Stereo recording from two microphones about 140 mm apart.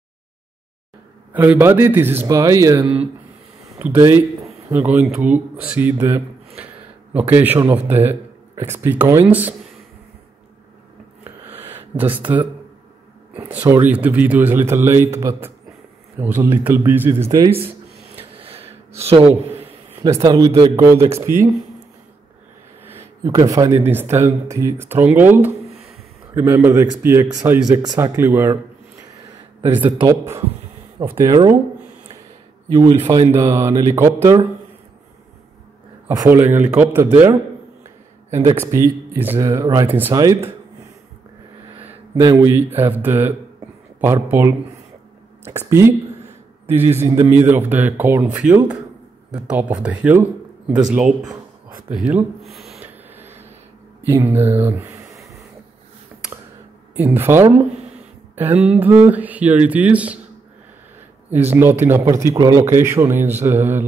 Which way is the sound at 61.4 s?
15° right (ahead or behind).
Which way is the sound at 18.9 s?
45° right (ahead or behind).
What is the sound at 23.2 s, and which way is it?
Speech, 25° right (ahead or behind).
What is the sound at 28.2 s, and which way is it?
Speech, 15° right (ahead or behind).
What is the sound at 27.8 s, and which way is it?
Speech, 30° right (ahead or behind).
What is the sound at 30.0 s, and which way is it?
Mantra, 20° right (ahead or behind).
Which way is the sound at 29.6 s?
15° right (ahead or behind).